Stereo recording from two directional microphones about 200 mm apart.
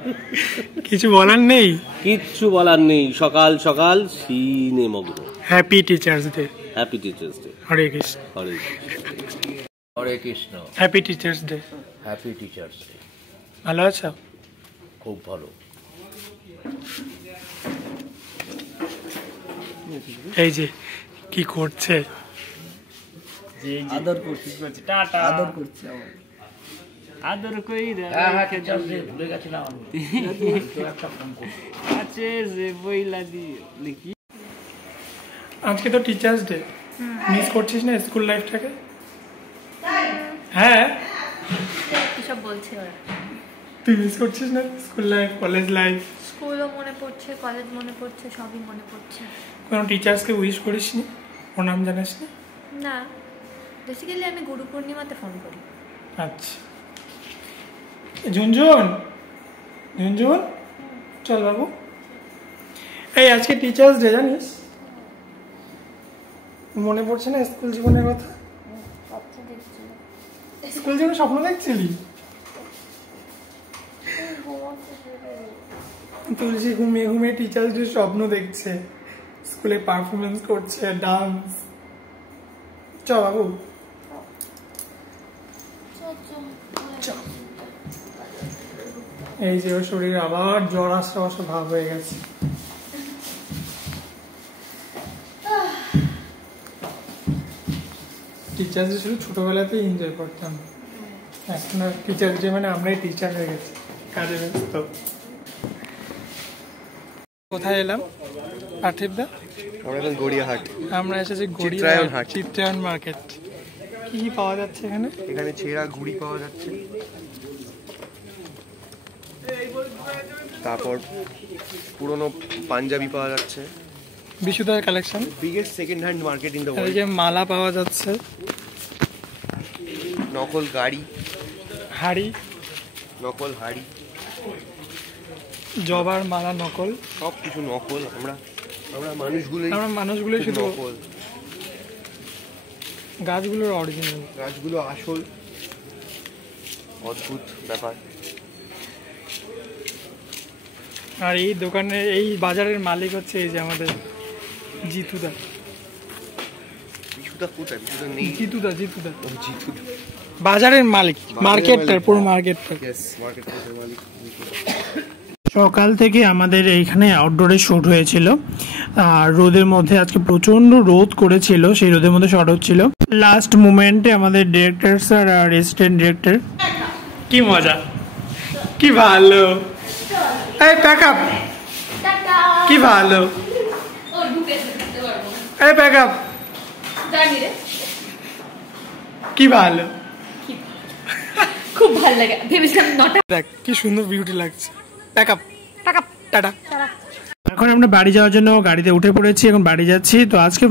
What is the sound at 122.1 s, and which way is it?
Speech, 10° right (ahead or behind).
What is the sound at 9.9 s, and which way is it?
Speech, 20° right (ahead or behind).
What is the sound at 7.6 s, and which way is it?
A man's voice, 5° right (ahead or behind).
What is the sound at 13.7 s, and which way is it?
A man's voice, 5° right (ahead or behind).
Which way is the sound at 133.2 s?
5° left (ahead or behind).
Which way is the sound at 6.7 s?
25° right (ahead or behind).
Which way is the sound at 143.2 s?
10° left (ahead or behind).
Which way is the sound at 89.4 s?
15° right (ahead or behind).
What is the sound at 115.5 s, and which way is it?
Speech, 15° right (ahead or behind).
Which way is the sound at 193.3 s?
20° right (ahead or behind).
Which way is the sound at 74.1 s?
15° right (ahead or behind).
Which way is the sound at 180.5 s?
15° right (ahead or behind).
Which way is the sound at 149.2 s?
60° right (ahead or behind).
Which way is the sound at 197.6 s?
50° left (ahead or behind).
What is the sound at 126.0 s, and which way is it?
Speech, 25° left (ahead or behind).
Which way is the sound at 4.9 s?
5° right (ahead or behind).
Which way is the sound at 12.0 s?
20° right (ahead or behind).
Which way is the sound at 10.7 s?
5° right (ahead or behind).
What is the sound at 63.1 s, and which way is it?
A woman's voice, 10° right (ahead or behind).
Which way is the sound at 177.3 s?
Centre (ahead or behind).